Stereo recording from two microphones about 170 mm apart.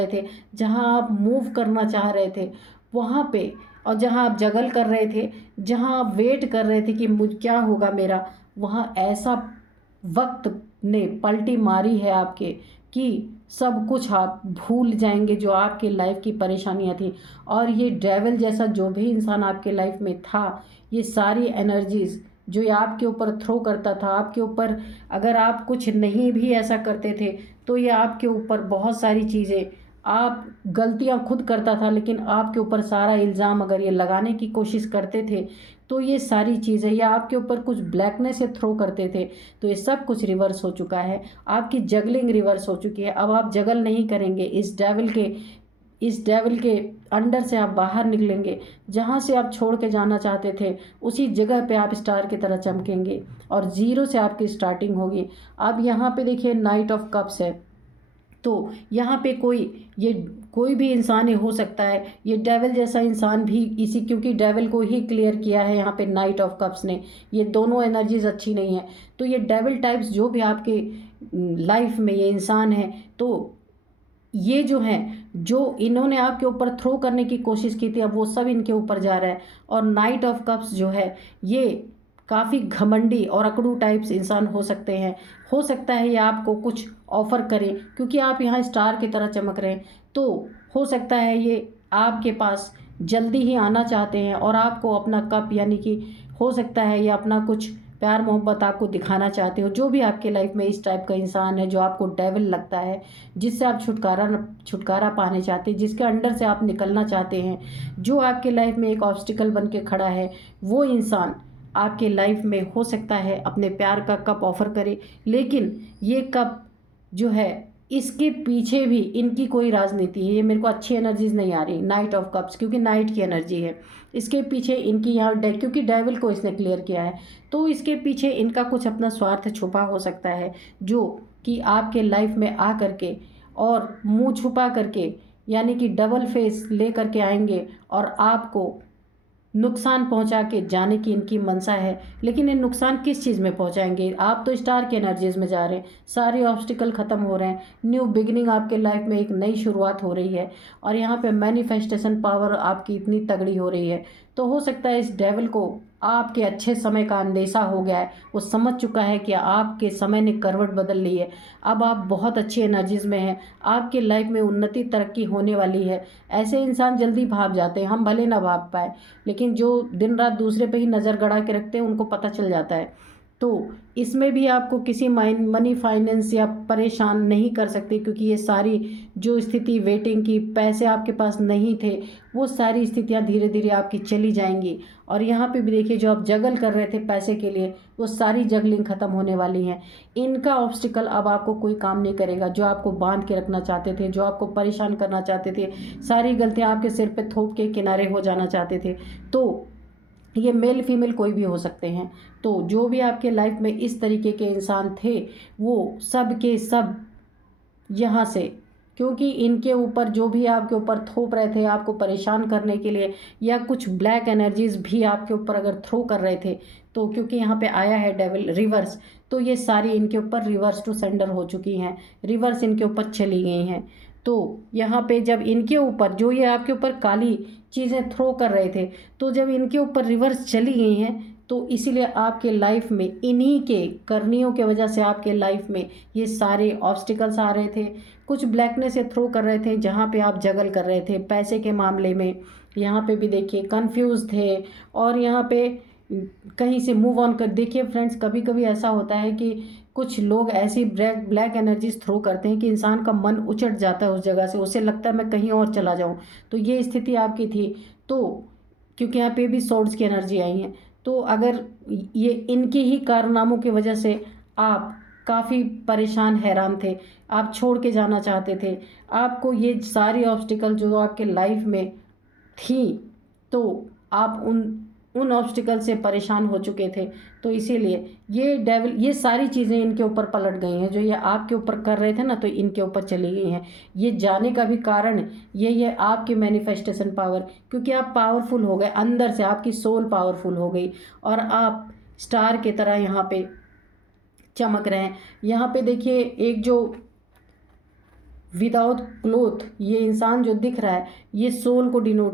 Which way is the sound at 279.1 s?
30° right (ahead or behind).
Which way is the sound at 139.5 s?
40° right (ahead or behind).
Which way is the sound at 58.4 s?
45° right (ahead or behind).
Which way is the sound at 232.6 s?
35° right (ahead or behind).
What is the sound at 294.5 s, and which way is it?
A woman's voice, 40° right (ahead or behind).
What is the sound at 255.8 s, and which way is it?
A woman's voice, 45° right (ahead or behind).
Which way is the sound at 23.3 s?
30° right (ahead or behind).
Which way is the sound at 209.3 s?
35° right (ahead or behind).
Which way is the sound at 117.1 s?
40° right (ahead or behind).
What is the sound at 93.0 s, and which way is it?
A woman's voice, 35° right (ahead or behind).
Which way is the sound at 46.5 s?
35° right (ahead or behind).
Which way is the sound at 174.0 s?
35° right (ahead or behind).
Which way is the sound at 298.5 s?
35° right (ahead or behind).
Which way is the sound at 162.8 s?
35° right (ahead or behind).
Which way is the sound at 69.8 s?
35° right (ahead or behind).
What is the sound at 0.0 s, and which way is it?
A woman's voice, 40° right (ahead or behind).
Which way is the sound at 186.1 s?
35° right (ahead or behind).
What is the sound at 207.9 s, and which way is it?
A woman's voice, 35° right (ahead or behind).